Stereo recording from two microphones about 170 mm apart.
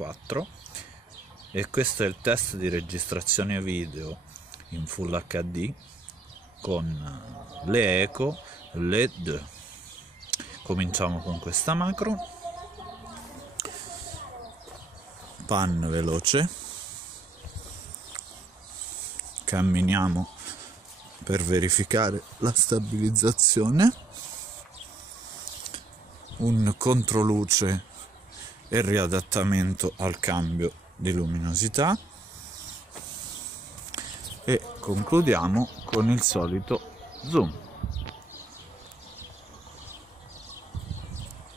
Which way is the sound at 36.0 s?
10° right (ahead or behind).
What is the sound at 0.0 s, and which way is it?
Speech, 10° right (ahead or behind).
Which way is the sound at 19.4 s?
15° right (ahead or behind).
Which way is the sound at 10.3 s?
10° right (ahead or behind).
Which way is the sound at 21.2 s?
25° right (ahead or behind).